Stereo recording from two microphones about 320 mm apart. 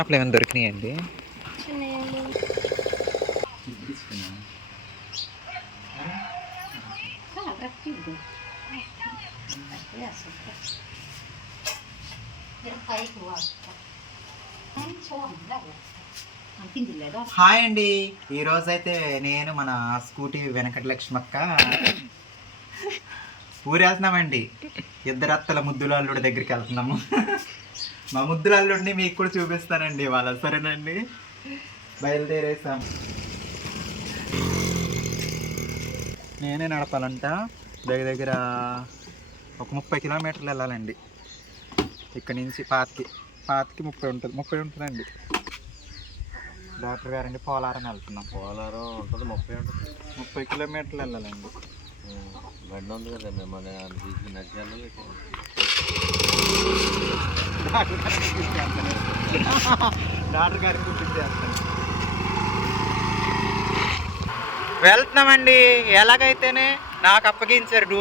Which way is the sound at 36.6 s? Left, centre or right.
Centre.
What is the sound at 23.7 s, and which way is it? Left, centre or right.
Speech, centre.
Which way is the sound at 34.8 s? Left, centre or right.
Right.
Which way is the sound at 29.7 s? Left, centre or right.
Centre.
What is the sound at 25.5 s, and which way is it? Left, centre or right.
Speech, centre.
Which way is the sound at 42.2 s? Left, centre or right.
Centre.